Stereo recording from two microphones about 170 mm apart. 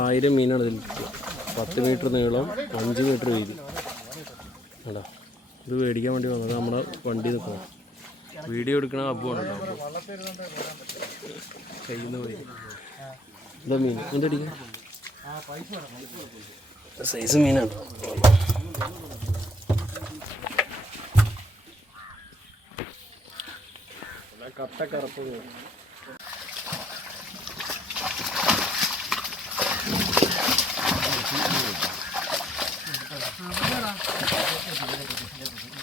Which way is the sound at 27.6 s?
5° right (ahead or behind).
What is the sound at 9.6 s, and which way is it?
Speech, 65° left (ahead or behind).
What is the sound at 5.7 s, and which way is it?
Speech, 50° left (ahead or behind).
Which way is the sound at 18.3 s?
Centre (ahead or behind).